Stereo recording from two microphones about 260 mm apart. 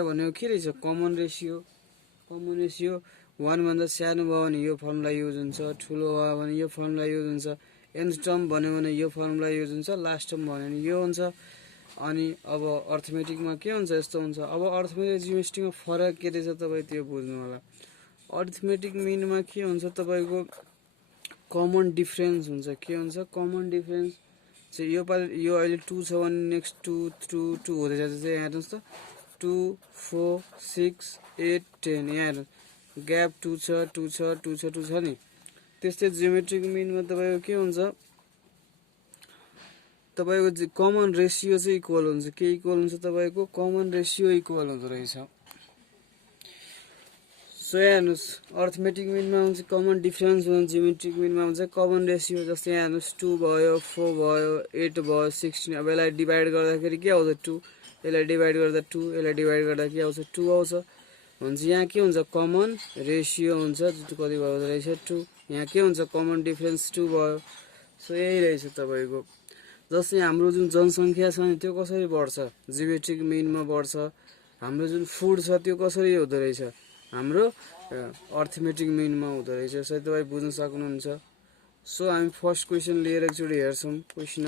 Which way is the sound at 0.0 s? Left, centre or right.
Right.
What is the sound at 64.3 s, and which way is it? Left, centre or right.
Speech, right.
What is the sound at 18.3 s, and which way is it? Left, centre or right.
Speech, right.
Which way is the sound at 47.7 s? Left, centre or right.
Right.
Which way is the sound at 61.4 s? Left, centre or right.
Right.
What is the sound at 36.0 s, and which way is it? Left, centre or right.
Speech, right.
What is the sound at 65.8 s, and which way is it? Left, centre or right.
Speech, right.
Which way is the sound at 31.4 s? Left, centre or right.
Right.